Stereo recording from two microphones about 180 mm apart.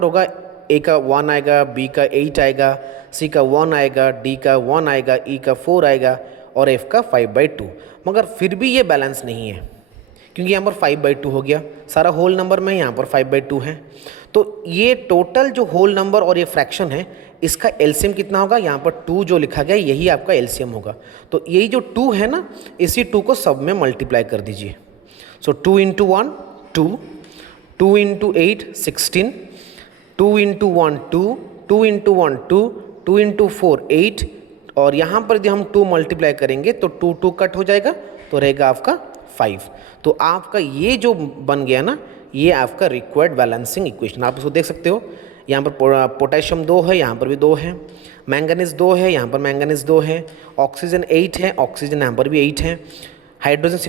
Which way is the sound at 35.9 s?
45° right (ahead or behind).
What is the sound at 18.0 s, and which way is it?
Speech, 45° right (ahead or behind).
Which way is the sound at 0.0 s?
40° right (ahead or behind).